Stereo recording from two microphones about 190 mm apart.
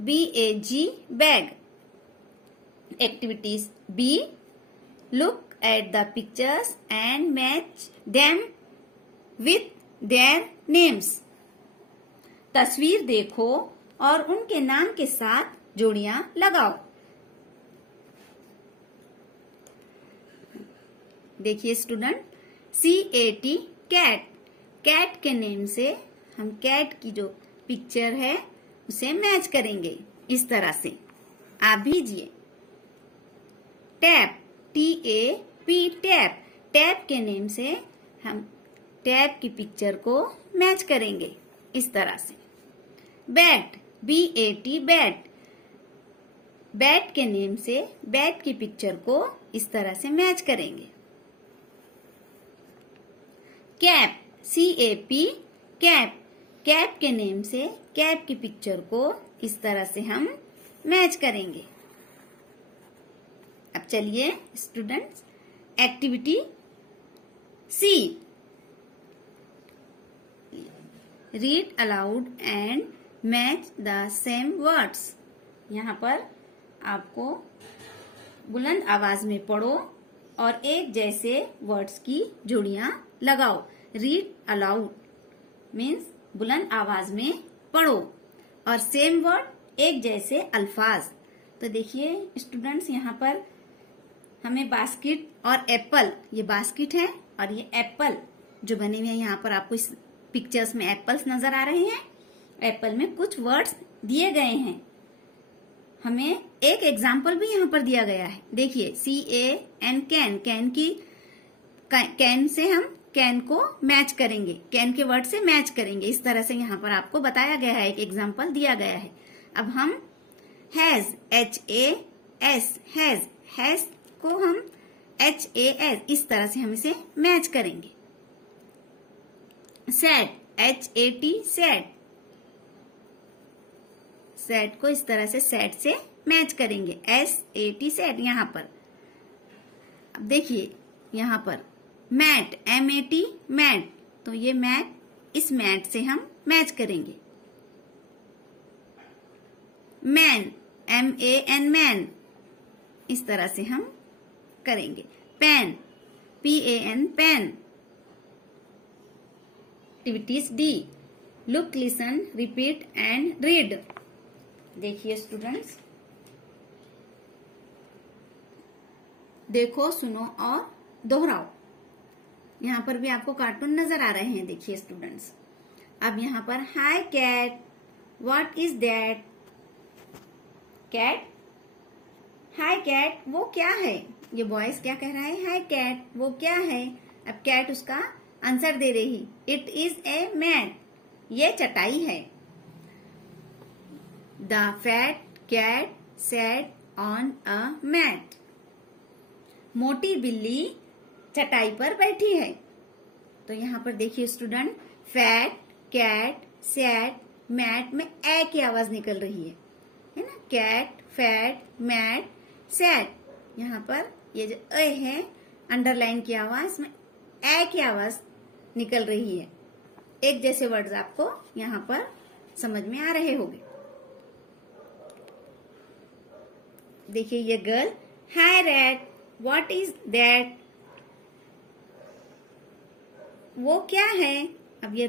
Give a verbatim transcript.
B A G, bag. Activities B. Look at the pictures and match them with their names. तस्वीर देखो और उनके नाम के साथ जोड़ियां लगाओ. देखिए student, C A T cat. Cat के नेम से हम कैट की जो पिक्चर है उसे मैच करेंगे इस तरह से. आप भेजिए. Tap, T A P, tap. Tap के नेम से हम टैप की पिक्चर को मैच करेंगे इस तरह से. Bat, B A T, bat. Bat के नेम से बैट की पिक्चर को इस तरह से मैच करेंगे. Cap, C A P, cap. Cap के नेम से कैप की पिक्चर को इस तरह से हम मैच करेंगे. अब चलिए students, activity C. Read aloud and match the same words. यहाँ पर आपको बुलंद आवाज में पढ़ो और एक जैसे वर्ड्स की जोड़ियां लगाओ. रीड अलाउड मीन्स बुलंद आवाज में पढ़ो और सेम वर्ड एक जैसे अल्फाज. तो देखिए स्टूडेंट्स, यहाँ पर हमें बास्केट और एप्पल, ये बास्केट है और ये एप्पल जो बने हुए हैं. यहाँ पर आपको इस पिक्चर्स में एप्पल्स नजर आ रहे हैं. एप्पल में कुछ वर्ड्स दिए गए हैं. हमें एक एग्जाम्पल भी यहाँ पर दिया गया है. देखिए, सी ए एन, कैन. कैन की कैन से हम कैन को मैच करेंगे, कैन के वर्ड से मैच करेंगे. इस तरह से यहाँ पर आपको बताया गया है, एक एग्जाम्पल दिया गया है. अब हम has, H A S, has. Has को हम एच ए एस, इस तरह से हम इसे मैच करेंगे. Sad, H A T, sad. Sad को इस तरह से सैड से मैच करेंगे. S A T, sad. यहाँ पर अब देखिए, यहाँ पर mat, M A T, mat. तो ये मैट, इस मैट से हम मैच करेंगे. Man, M A N, man. इस तरह से हम करेंगे. Pen, P A N, pen. Activities D. Look, listen, repeat and read. देखिए स्टूडेंट्स, देखो, सुनो और दोहराओ. यहाँ पर भी आपको कार्टून नजर आ रहे हैं. देखिए स्टूडेंट्स, अब यहाँ पर हाय cat, what is that. Cat, hi cat, वो क्या है. ये बॉयज क्या कह रहा है, हाय कैट, वो क्या है. अब कैट उसका आंसर दे रही, इट इज ए मैट, ये चटाई है. The fat cat sat on a mat. मोटी बिल्ली चटाई पर बैठी है. तो यहाँ पर देखिए student, fat, cat, set, mat में ए की आवाज निकल रही है, है ना. Cat, fat, mat, set. यहाँ पर ये जो ए है, अंडरलाइन की आवाज में ए की आवाज निकल रही है. एक जैसे वर्ड्स आपको यहाँ पर समझ में आ रहे होंगे. देखिए ये girl, hi rat, what is that. वो क्या है. अब ये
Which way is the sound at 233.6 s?
60° left (ahead or behind).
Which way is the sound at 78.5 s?
60° left (ahead or behind).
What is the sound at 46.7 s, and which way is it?
A woman's voice, 50° left (ahead or behind).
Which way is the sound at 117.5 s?
60° left (ahead or behind).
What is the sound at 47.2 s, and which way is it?
A woman's voice, 55° left (ahead or behind).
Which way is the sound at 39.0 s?
60° left (ahead or behind).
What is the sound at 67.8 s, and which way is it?
A woman's voice, 60° left (ahead or behind).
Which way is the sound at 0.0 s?
45° left (ahead or behind).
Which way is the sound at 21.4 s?
50° left (ahead or behind).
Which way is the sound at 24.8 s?
55° left (ahead or behind).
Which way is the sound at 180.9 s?
55° left (ahead or behind).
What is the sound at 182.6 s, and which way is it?
A woman's voice, 55° left (ahead or behind).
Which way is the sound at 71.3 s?
55° left (ahead or behind).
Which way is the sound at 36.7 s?
50° left (ahead or behind).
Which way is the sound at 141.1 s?
55° left (ahead or behind).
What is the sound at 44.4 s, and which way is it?
A woman's voice, 55° left (ahead or behind).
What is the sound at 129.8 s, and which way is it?
A woman's voice, 60° left (ahead or behind).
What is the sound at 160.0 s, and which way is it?
Speech, 50° left (ahead or behind).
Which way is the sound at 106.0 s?
60° left (ahead or behind).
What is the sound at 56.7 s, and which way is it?
A woman's voice, 50° left (ahead or behind).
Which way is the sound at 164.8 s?
55° left (ahead or behind).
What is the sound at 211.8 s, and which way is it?
A woman's voice, 50° left (ahead or behind).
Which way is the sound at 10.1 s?
45° left (ahead or behind).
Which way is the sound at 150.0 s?
55° left (ahead or behind).